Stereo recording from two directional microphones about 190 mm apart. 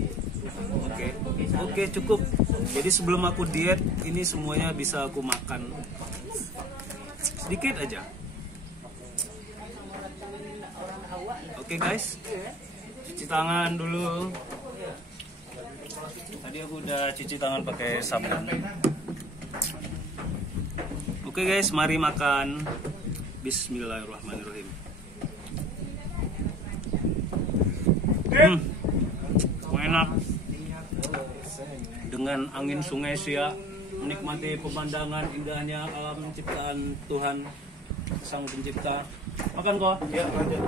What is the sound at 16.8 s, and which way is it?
Speech, 30° left (ahead or behind).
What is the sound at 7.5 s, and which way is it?
Speech, 5° right (ahead or behind).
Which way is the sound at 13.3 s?
5° right (ahead or behind).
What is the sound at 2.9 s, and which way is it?
Speech, 10° right (ahead or behind).